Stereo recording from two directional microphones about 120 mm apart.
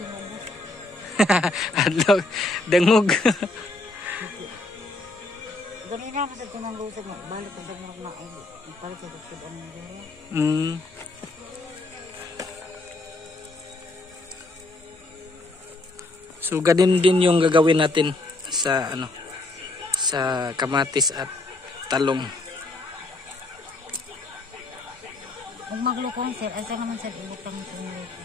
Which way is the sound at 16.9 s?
50° right (ahead or behind).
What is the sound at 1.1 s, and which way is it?
Speech, 5° right (ahead or behind).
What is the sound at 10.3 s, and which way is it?
Speech, 25° right (ahead or behind).